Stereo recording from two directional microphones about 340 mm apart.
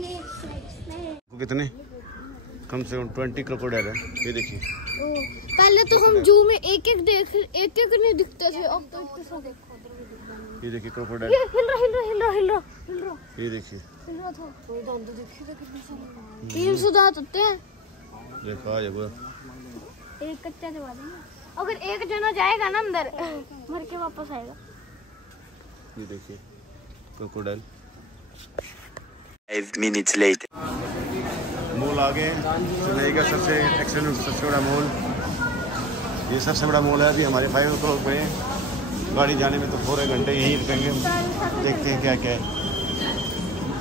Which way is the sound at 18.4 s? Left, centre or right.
Centre.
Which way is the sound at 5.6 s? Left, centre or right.
Left.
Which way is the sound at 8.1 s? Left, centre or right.
Left.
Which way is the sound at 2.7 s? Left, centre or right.
Centre.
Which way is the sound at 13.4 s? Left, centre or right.
Centre.